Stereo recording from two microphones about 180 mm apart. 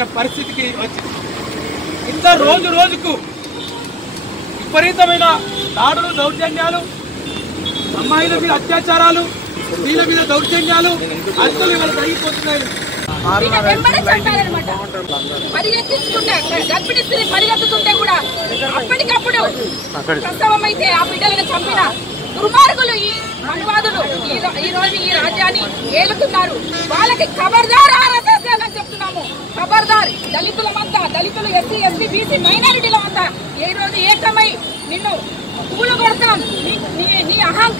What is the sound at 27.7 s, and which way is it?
Speech, 5° right (ahead or behind).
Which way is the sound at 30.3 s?
30° left (ahead or behind).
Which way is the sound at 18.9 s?
Centre (ahead or behind).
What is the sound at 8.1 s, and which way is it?
Speech, 15° right (ahead or behind).